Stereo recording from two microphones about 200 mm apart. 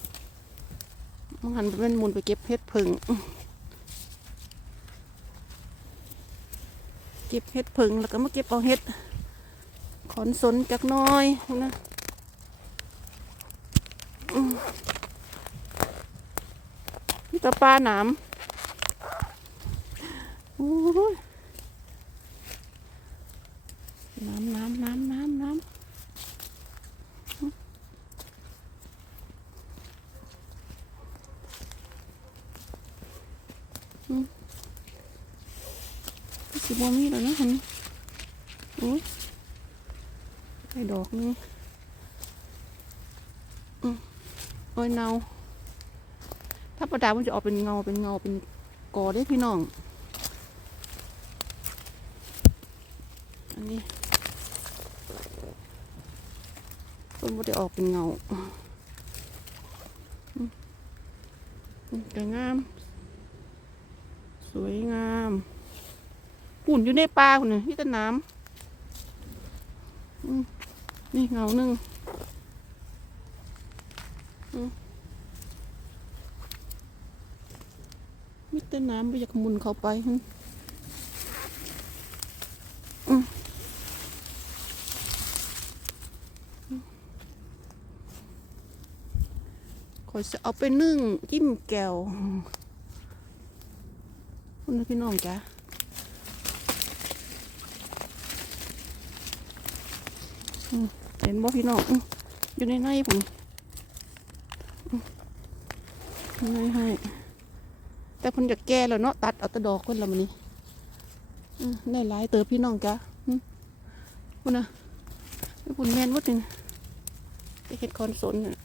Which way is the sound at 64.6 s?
5° right (ahead or behind).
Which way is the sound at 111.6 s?
25° left (ahead or behind).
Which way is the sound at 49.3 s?
Centre (ahead or behind).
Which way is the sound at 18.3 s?
35° left (ahead or behind).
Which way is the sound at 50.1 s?
25° left (ahead or behind).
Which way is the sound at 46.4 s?
5° left (ahead or behind).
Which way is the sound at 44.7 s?
5° left (ahead or behind).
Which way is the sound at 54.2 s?
15° left (ahead or behind).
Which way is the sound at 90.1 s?
Centre (ahead or behind).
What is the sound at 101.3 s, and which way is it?
Speech, 10° right (ahead or behind).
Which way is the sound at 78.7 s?
30° right (ahead or behind).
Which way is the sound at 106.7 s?
10° right (ahead or behind).